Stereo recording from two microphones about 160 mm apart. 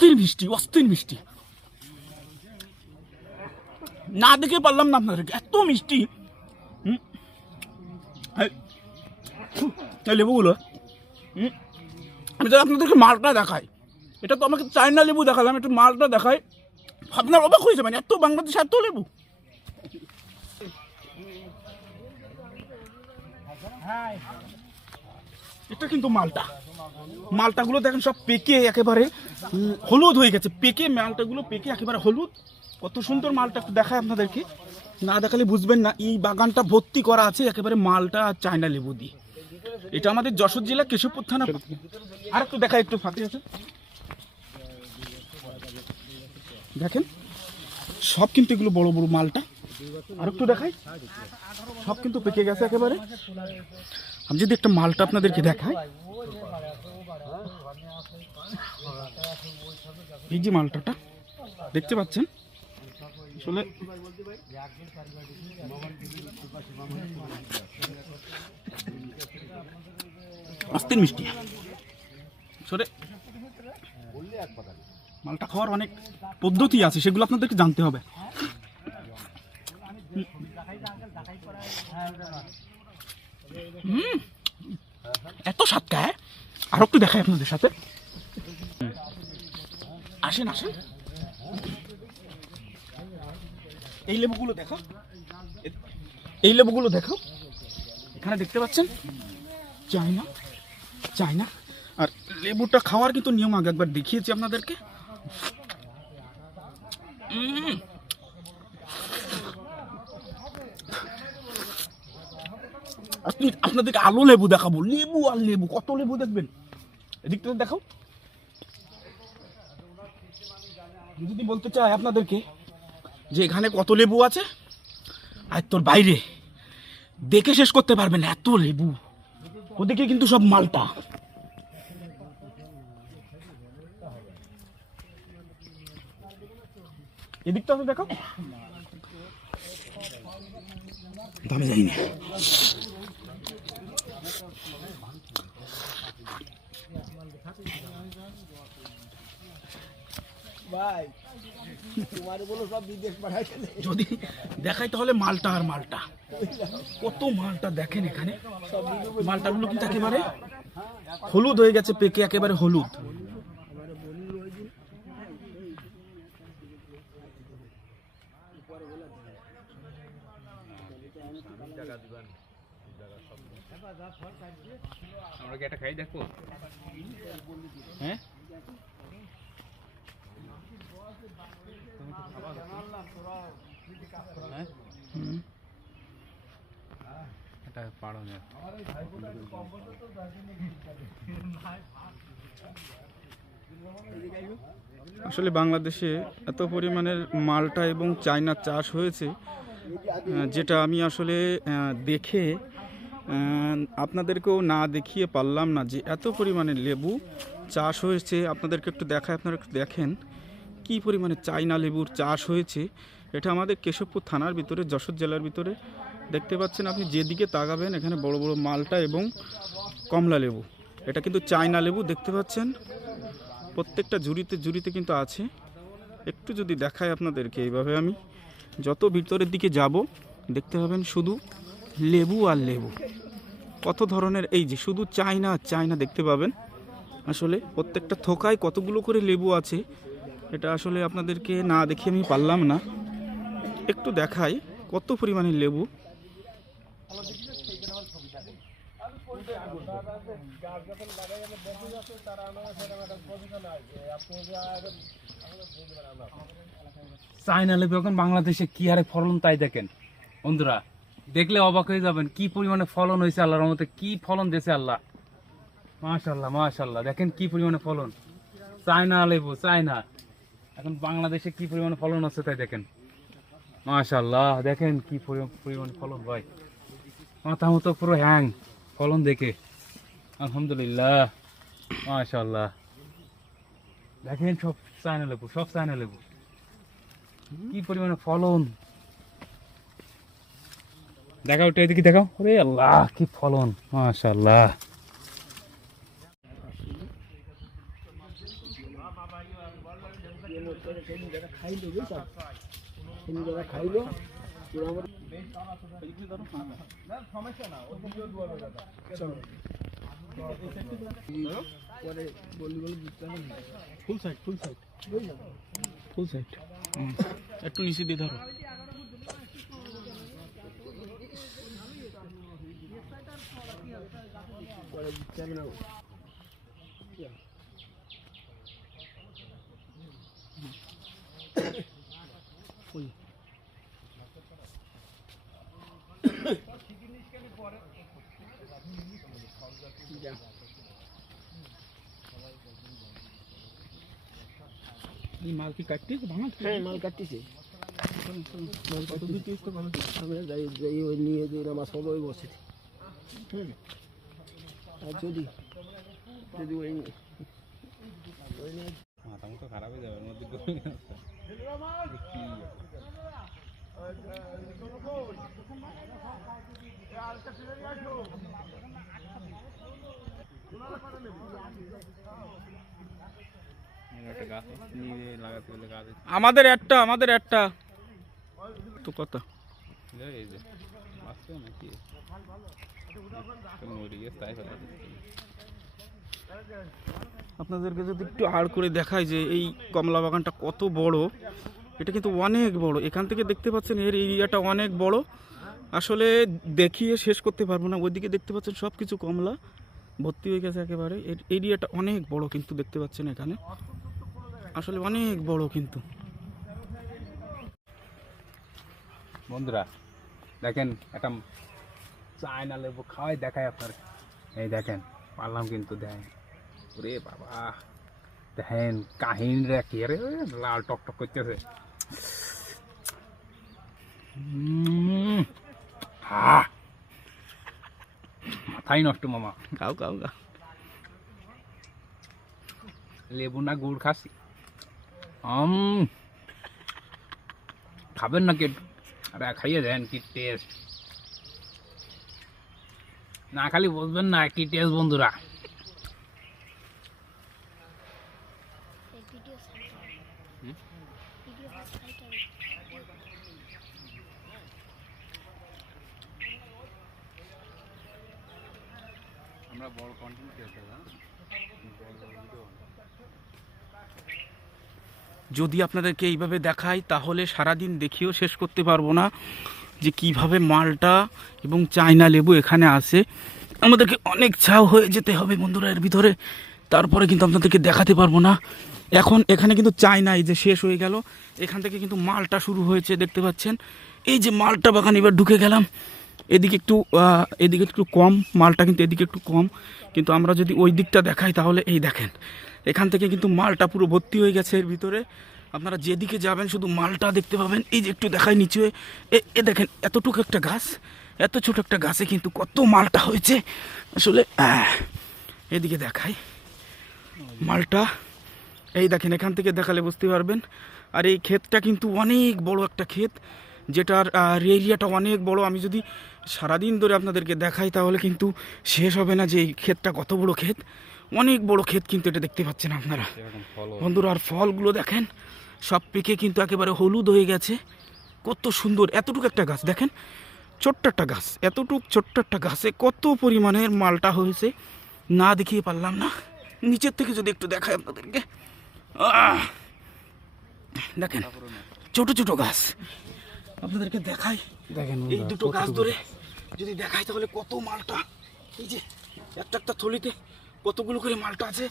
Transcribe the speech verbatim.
অস্থির মিষ্টি, অস্থির মিষ্টি, না দেখে পারলাম না আপনাদেরকে, এত মিষ্টি। তাই লেবুগুলো আমি তো আপনাদেরকে মালটা দেখাই, এটা তো আমাকে চায়না লেবু দেখালাম, একটু মালটা দেখাই, আপনার অবাক হয়েছে মানে এত বাংলাদেশে এত লেবু। এটা কিন্তু মালটা, মালটাগুলো দেখেন সব পেকে একেবারে হলুদ হয়ে গেছে, পেকে মালটাগুলো পেকে একেবারে হলুদ। কত সুন্দর মালটা একটু দেখায় আপনাদেরকে, না দেখালে বুঝবেন না। এই বাগানটা ভর্তি করা আছে একেবারে মালটা আর চায়না লেবু দিয়ে। এটা আমাদের যশোর জেলা কেশবপুর থানা। আর একটু দেখায়, একটু ফাঁকে আছে দেখেন, সব কিন্তু এগুলো বড় বড় মালটা। আর একটু দেখাই, সব কিন্তু পেকে গেছে একেবারে। আমি যদি একটা মালটা আপনাদেরকে দেখাই, এই যে মালটাটা দেখতে পাচ্ছেন, আসলে অস্থির মিষ্টি। আসলে মালটা খাওয়ার অনেক পদ্ধতি আছে, সেগুলো আপনাদেরকে জানতে হবে। এত স্বাদ খায়। আর একটু দেখাই আপনাদের সাথে, আসেন আসেন, এই লেবুগুলো দেখো, এই লেবুগুলো দেখো, এখানে দেখতে পাচ্ছেন চায়না, চায়না। আর লেবুটা খাওয়ার কিন্তু নিয়ম আগে একবার দেখিয়েছি আপনাদেরকে। আপনি আপনাদেরকে আলো লেবু দেখাবো, লেবু আর লেবু, কত লেবু দেখবেন। এদিকটা দেখাও, যদি বলতে চাই আপনাদেরকে যে এখানে কত লেবু আছে, আর তোর বাইরে দেখে শেষ করতে পারবেন এত লেবু। ওদিকে কিন্তু সব মালটা। এদিকটা দেখো, দামে যাইনি। যদি দেখাই তাহলে মালটা আর মালটা, কত মালটা দেখেন এখানে। মালটাগুলো কিন্তু একেবারে হলুদ হয়ে গেছে, পেকে একেবারে হলুদ। আমরা কি এটা খাই দেখো, হ্যাঁ এটা পাড়ো না। আসলে বাংলাদেশে এত পরিমাণের মালটা এবং চায়না চাষ হয়েছে, যেটা আমি আসলে দেখে আপনাদেরকেও না দেখিয়ে পারলাম না যে এত পরিমাণে লেবু চাষ হয়েছে। আপনাদেরকে একটু দেখায়, আপনারা একটু দেখেন কি পরিমাণে চায়না লেবুর চাষ হয়েছে। এটা আমাদের কেশবপুর থানার ভিতরে, যশোর জেলার ভিতরে দেখতে পাচ্ছেন। আপনি যেদিকে তাকাবেন এখানে বড় বড় মালটা এবং কমলা লেবু। এটা কিন্তু চায়না লেবু দেখতে পাচ্ছেন, প্রত্যেকটা ঝুড়িতে ঝুড়িতে কিন্তু আছে। একটু যদি দেখায় আপনাদেরকে এইভাবে, আমি যত ভিতরের দিকে যাব দেখতে পাবেন শুধু লেবু আর লেবু, কত ধরনের। এই যে শুধু চায়না আর চায়না দেখতে পাবেন। আসলে প্রত্যেকটা থোকায় কতগুলো করে লেবু আছে, এটা আসলে আপনাদেরকে না দেখে আমি পারলাম না। একটু দেখাই কত পরিমাণে লেবু। চায়না লেবু এখন বাংলাদেশে কি হারে ফলন তাই দেখেন বন্ধুরা, দেখলে অবাক হয়ে যাবেন কি পরিমাণে ফলন হয়েছে। আল্লাহর রহমতে কি ফলন দিয়েছে আল্লাহ, মাশাআল্লাহ মাশাআল্লাহ। দেখেন কি পরিমাণে ফলন, চায়না লেবু, চায়না। এখন বাংলাদেশে কি পরিমাণে ফলন হচ্ছে তাই দেখেন, মাশাআল্লাহ। দেখেন কি পরিমাণে ফলন ভাই, মাথা মতো পুরো হ্যাং ফলন দেখে, আলহামদুলিল্লাহ, মাশাআল্লাহ। দেখেন সব চায়না লেবু, সব চায়না লেবু, কি পরিমাণে ফলন। দেখাও একটু এদিকে দেখাও। ওরে আল্লাহ কি ফলন, মাশাআল্লাহ। ফুল সাইড ফুল সাইড ফুল সাইড একটু নিচে দিয়ে ধরো। মাল কি কাটতেছে? হ্যাঁ মাল কাটতেছে। নিয়ে দিই আমার সবাই বসে। হুম আর যদি যদি ওই মাথা মতো খারাপ হয়ে যাবে মধ্যে আমাদের একটা আমাদের একটা তো কত নাকি আপনাদেরকে যদি একটু আড় করে দেখায় যে এই কমলা বাগানটা কত বড়, এটা কিন্তু অনেক বড়। এখান থেকে দেখতে পাচ্ছেন এর এরিয়াটা অনেক বড়, আসলে দেখিয়ে শেষ করতে পারবো না। ওইদিকে দেখতে পাচ্ছেন সব কিছু কমলা ভর্তি হয়ে গেছে একেবারে। এর এরিয়াটা অনেক বড় কিন্তু দেখতে পাচ্ছেন এখানে, আসলে অনেক বড় কিন্তু। বন্ধুরা দেখেন একটা চায়না লেবু খাওয়াই দেখায় আপনার, এই দেখেন পারলাম কিন্তু। দেখেন ওরে বাবা, দেখেন কাহিনীরা কি রে, লাল টকটক করতেছে। মাথাই নষ্ট মামা। খাও খাও খাও। লেবু না গুড় খাসি? খাবেন নাকি? আরে খাইয়ে দেন, কি টেস্ট। না খালি বুঝবেন না কি টেস্ট বন্ধুরা। আমরা বড় কন্টেন্ট ক্রিয়েটর। যদি আপনাদেরকে এইভাবে দেখাই তাহলে সারাদিন দেখিয়েও শেষ করতে পারবো না যে কিভাবে মালটা এবং চায়না লেবু এখানে আসে। আমাদেরকে অনেক ছাও হয়ে যেতে হবে বন্ধুরা এর ভিতরে, তারপরে কিন্তু আপনাদেরকে দেখাতে পারবো না। এখন এখানে কিন্তু চায়না এই যে শেষ হয়ে গেল, এখান থেকে কিন্তু মালটা শুরু হয়েছে দেখতে পাচ্ছেন। এই যে মালটা বাগান এবার ঢুকে গেলাম। এদিকে একটু এদিকে একটু কম মালটা, কিন্তু এদিকে একটু কম। কিন্তু আমরা যদি ওই দিকটা দেখাই তাহলে এই দেখেন এখান থেকে কিন্তু মালটা পুরো ভর্তি হয়ে গেছে এর ভিতরে। আপনারা যেদিকে যাবেন শুধু মালটা দেখতে পাবেন। এই যে একটু দেখাই নিচে, এ দেখেন এতটুকু একটা গাছ, এত ছোট একটা গাছে কিন্তু কত মালটা হয়েছে আসলে। এদিকে দেখাই মালটা, এই দেখেন এখান থেকে দেখালে বুঝতে পারবেন। আর এই ক্ষেতটা কিন্তু অনেক বড় একটা ক্ষেত, যেটার এরিয়াটা অনেক বড়। আমি যদি সারাদিন ধরে আপনাদেরকে দেখাই তাহলে কিন্তু শেষ হবে না যে এই ক্ষেতটা কত বড় ক্ষেত, অনেক বড় ক্ষেত কিন্তু এটা দেখতে পাচ্ছেন আপনারা বন্ধুরা। আর ফলগুলো দেখেন সব পেকে কিন্তু একেবারে হলুদ হয়ে গেছে, কত সুন্দর। এতটুকু একটা গাছ দেখেন, ছোট্ট একটা গাছ, এতটুকু ছোট্ট একটা গাছে কত পরিমাণের মালটা হয়েছে না দেখিয়ে পারলাম না। নিচের থেকে যদি একটু দেখায় আপনাদেরকে, দেখেন ছোট ছোট গাছ আপনাদেরকে দেখাই। দেখেন এই দুটো গাছ ধরে যদি দেখাই তাহলে কত মালটা, এই যে একটা একটা থলিতে কতগুলো করে মালটা আছে।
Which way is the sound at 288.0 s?
10° left (ahead or behind).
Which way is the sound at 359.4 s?
40° right (ahead or behind).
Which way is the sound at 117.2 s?
5° right (ahead or behind).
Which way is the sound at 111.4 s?
Centre (ahead or behind).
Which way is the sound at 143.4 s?
40° left (ahead or behind).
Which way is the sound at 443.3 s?
10° left (ahead or behind).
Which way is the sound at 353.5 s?
30° right (ahead or behind).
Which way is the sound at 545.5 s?
5° right (ahead or behind).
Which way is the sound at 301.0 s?
35° right (ahead or behind).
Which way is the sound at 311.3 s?
65° left (ahead or behind).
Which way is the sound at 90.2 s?
5° right (ahead or behind).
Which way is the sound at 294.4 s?
70° left (ahead or behind).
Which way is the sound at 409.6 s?
30° left (ahead or behind).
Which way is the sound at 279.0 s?
70° left (ahead or behind).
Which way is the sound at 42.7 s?
10° left (ahead or behind).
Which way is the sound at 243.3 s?
45° right (ahead or behind).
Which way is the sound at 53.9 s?
5° right (ahead or behind).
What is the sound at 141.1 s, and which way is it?
Speech, 60° left (ahead or behind).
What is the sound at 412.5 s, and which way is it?
Speech, 30° left (ahead or behind).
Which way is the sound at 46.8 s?
30° left (ahead or behind).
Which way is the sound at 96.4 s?
30° left (ahead or behind).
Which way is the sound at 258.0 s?
10° left (ahead or behind).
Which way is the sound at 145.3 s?
40° left (ahead or behind).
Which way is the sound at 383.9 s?
30° left (ahead or behind).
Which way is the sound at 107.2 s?
10° left (ahead or behind).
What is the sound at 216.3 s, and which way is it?
A man's voice, 5° right (ahead or behind).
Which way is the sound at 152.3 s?
20° left (ahead or behind).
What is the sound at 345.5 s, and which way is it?
Speech, 55° right (ahead or behind).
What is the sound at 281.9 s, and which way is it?
Speech, 5° left (ahead or behind).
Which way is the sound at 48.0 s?
45° left (ahead or behind).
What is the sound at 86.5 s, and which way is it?
Speech, 10° left (ahead or behind).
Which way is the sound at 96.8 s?
10° left (ahead or behind).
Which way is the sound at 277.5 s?
20° left (ahead or behind).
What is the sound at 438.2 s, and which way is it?
A man's voice, 10° left (ahead or behind).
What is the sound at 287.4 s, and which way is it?
Speech, 10° left (ahead or behind).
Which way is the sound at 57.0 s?
15° left (ahead or behind).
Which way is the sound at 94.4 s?
90° left.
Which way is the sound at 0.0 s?
5° left (ahead or behind).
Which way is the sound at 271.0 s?
25° right (ahead or behind).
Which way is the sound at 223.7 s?
5° right (ahead or behind).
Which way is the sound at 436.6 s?
10° left (ahead or behind).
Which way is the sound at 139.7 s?
50° left (ahead or behind).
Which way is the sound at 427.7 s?
10° left (ahead or behind).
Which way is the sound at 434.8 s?
10° left (ahead or behind).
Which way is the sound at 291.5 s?
50° left (ahead or behind).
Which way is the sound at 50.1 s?
5° left (ahead or behind).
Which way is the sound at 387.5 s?
20° right (ahead or behind).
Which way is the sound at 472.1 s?
5° left (ahead or behind).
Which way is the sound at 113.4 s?
Centre (ahead or behind).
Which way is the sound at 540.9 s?
5° right (ahead or behind).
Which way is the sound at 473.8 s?
10° left (ahead or behind).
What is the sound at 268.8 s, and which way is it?
Speech, 15° right (ahead or behind).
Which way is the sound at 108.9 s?
5° left (ahead or behind).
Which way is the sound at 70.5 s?
Centre (ahead or behind).